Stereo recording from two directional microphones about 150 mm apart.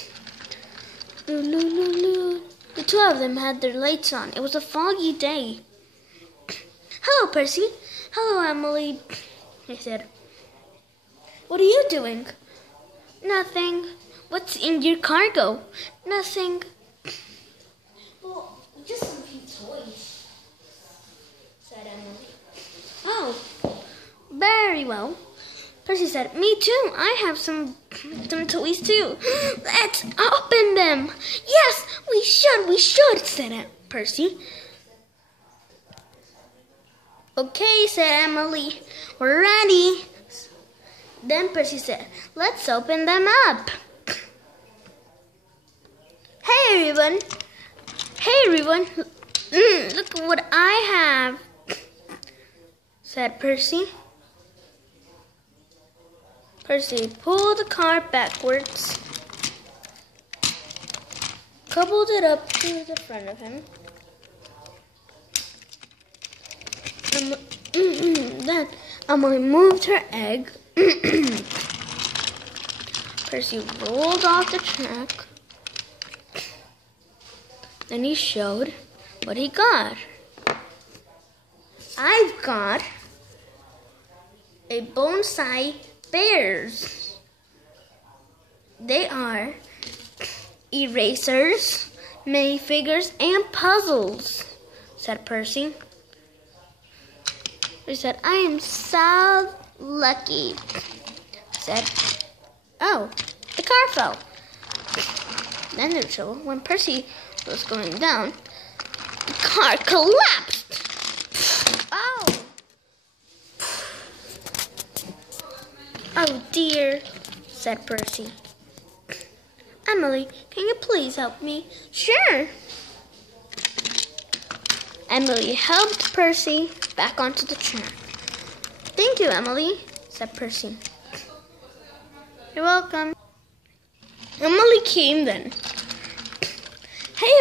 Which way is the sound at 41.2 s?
15° left (ahead or behind).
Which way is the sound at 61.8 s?
30° left (ahead or behind).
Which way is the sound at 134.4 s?
5° right (ahead or behind).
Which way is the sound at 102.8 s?
Centre (ahead or behind).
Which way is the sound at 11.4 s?
40° left (ahead or behind).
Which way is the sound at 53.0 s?
5° left (ahead or behind).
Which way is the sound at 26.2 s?
5° left (ahead or behind).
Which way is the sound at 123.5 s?
20° left (ahead or behind).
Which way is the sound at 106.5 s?
10° right (ahead or behind).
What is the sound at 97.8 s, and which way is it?
A woman's voice, 10° right (ahead or behind).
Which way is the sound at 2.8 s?
20° left (ahead or behind).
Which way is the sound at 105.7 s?
25° right (ahead or behind).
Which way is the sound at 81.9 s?
25° left (ahead or behind).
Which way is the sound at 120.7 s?
30° left (ahead or behind).